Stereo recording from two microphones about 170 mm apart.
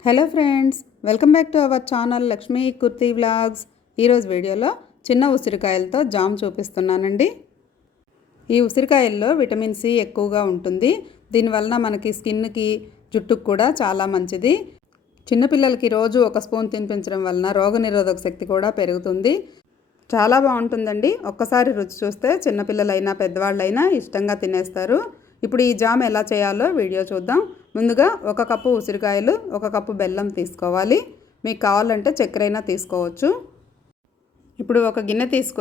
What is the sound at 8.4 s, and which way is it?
A woman's voice, 30° left (ahead or behind).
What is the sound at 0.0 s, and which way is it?
A woman's voice, 30° left (ahead or behind).